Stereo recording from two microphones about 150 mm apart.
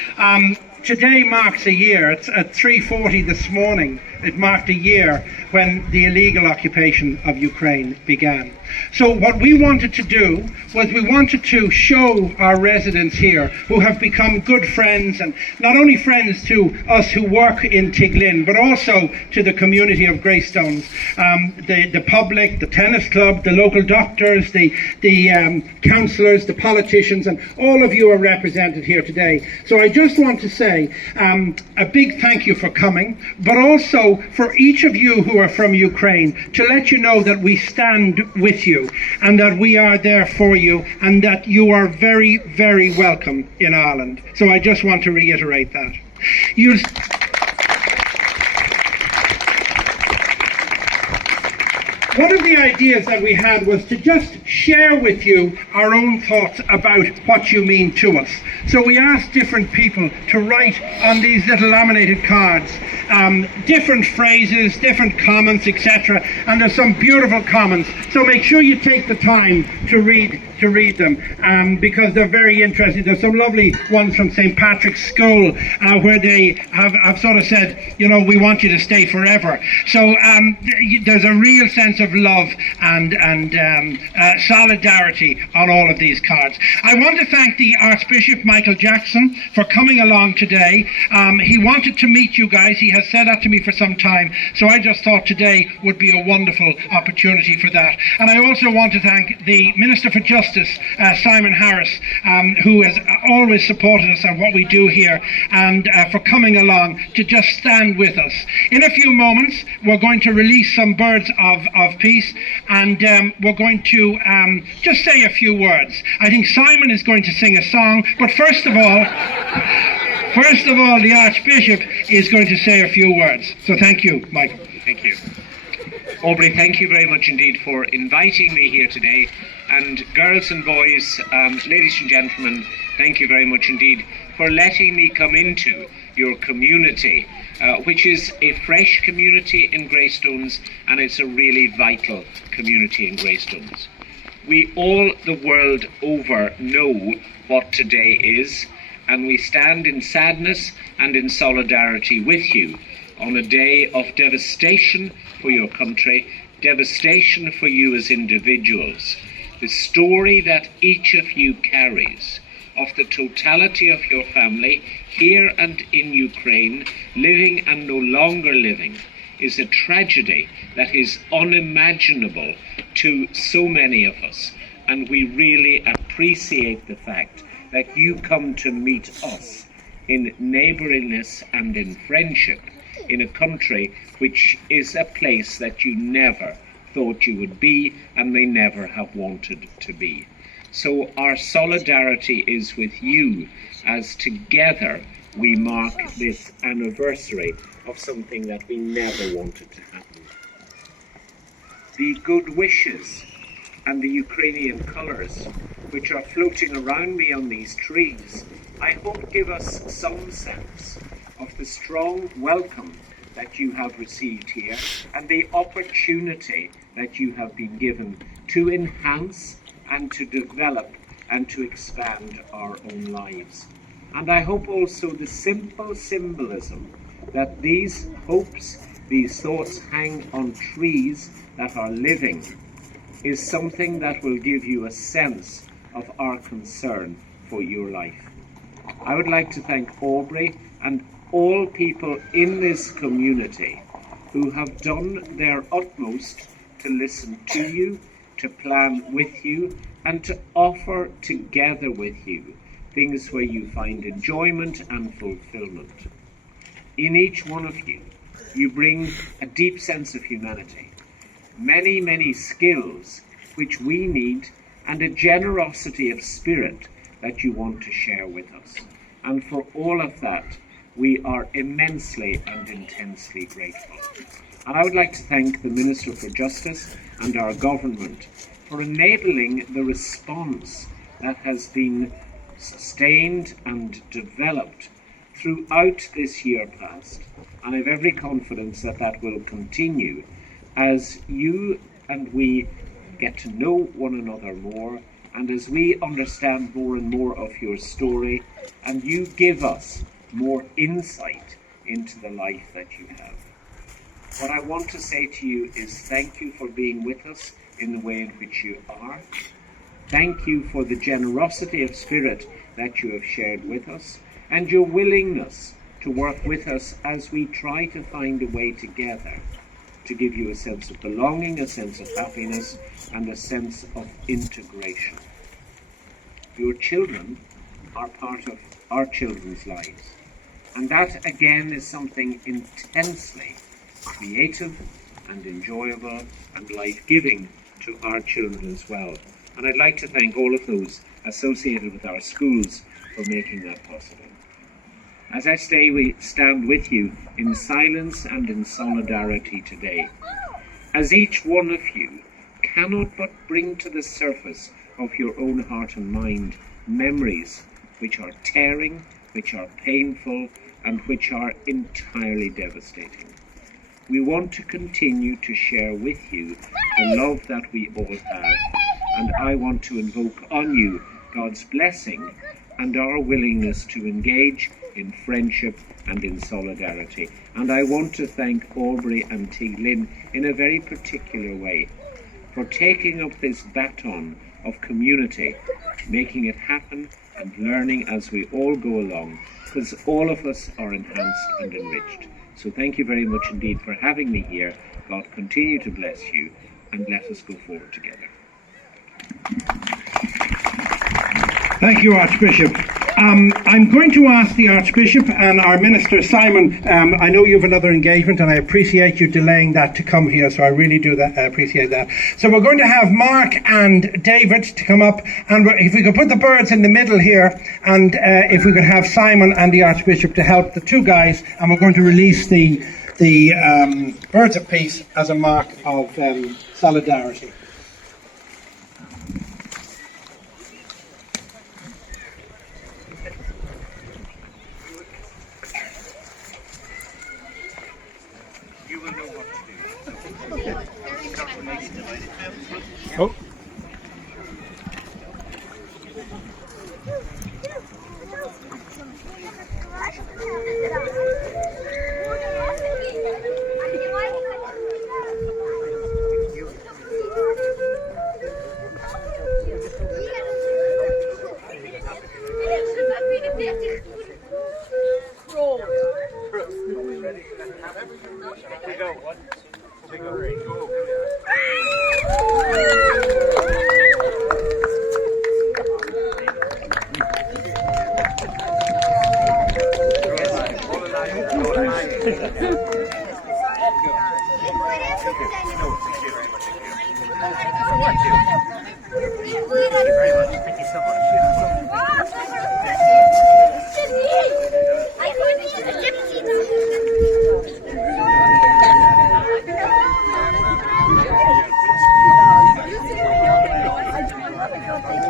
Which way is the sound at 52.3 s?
90° right.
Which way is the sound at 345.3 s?
35° right (ahead or behind).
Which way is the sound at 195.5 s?
20° left (ahead or behind).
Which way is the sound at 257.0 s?
35° right (ahead or behind).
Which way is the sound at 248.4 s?
35° right (ahead or behind).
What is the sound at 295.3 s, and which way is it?
Speech, 45° right (ahead or behind).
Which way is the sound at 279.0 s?
45° right (ahead or behind).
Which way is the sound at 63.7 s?
50° right (ahead or behind).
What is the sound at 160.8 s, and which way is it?
A man's voice, 30° right (ahead or behind).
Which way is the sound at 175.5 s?
20° right (ahead or behind).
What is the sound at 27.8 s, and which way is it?
A man's voice, 85° right.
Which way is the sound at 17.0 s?
55° right (ahead or behind).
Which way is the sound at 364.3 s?
35° right (ahead or behind).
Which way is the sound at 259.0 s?
15° right (ahead or behind).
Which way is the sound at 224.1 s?
35° right (ahead or behind).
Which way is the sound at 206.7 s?
30° right (ahead or behind).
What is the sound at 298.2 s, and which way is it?
Speech, 40° right (ahead or behind).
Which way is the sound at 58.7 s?
25° right (ahead or behind).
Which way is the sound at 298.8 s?
40° right (ahead or behind).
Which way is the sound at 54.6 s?
90° right.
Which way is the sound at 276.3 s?
45° right (ahead or behind).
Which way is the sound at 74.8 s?
25° right (ahead or behind).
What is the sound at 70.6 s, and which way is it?
Speech, 75° left (ahead or behind).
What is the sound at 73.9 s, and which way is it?
Speech, 30° left (ahead or behind).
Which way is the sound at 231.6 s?
30° right (ahead or behind).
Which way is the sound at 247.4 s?
55° right (ahead or behind).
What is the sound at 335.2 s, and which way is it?
Speech, 35° right (ahead or behind).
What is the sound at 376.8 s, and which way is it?
Speech, 30° right (ahead or behind).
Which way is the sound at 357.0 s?
35° right (ahead or behind).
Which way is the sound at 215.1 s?
30° right (ahead or behind).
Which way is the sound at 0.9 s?
35° right (ahead or behind).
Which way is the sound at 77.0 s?
30° right (ahead or behind).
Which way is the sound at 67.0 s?
10° right (ahead or behind).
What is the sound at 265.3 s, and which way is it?
Speech, 35° right (ahead or behind).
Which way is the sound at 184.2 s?
30° right (ahead or behind).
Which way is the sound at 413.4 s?
45° right (ahead or behind).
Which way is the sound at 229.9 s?
30° right (ahead or behind).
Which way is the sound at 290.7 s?
40° right (ahead or behind).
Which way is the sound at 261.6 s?
35° right (ahead or behind).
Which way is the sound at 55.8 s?
30° right (ahead or behind).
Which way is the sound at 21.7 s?
40° right (ahead or behind).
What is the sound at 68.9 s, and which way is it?
A man's voice, 35° left (ahead or behind).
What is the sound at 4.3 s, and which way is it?
A man's voice, 40° right (ahead or behind).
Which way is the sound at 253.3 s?
35° right (ahead or behind).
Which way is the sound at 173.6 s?
25° right (ahead or behind).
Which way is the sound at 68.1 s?
15° left (ahead or behind).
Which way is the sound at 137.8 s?
35° right (ahead or behind).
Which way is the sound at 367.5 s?
40° right (ahead or behind).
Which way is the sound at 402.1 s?
35° right (ahead or behind).